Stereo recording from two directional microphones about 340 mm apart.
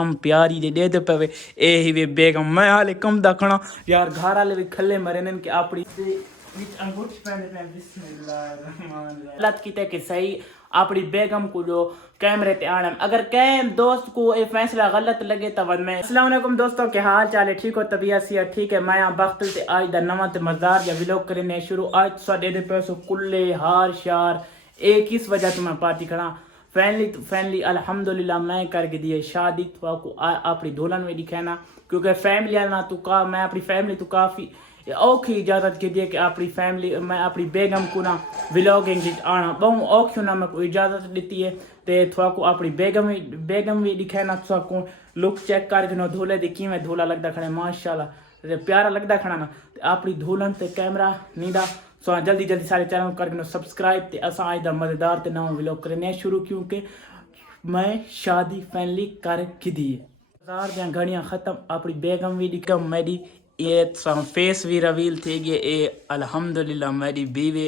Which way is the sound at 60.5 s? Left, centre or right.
Centre.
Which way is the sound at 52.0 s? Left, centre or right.
Centre.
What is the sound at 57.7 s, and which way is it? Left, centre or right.
Speech, centre.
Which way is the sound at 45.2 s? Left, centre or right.
Centre.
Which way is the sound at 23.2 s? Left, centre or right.
Centre.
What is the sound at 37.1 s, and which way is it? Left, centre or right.
Speech, centre.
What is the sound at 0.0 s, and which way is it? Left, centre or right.
Speech, centre.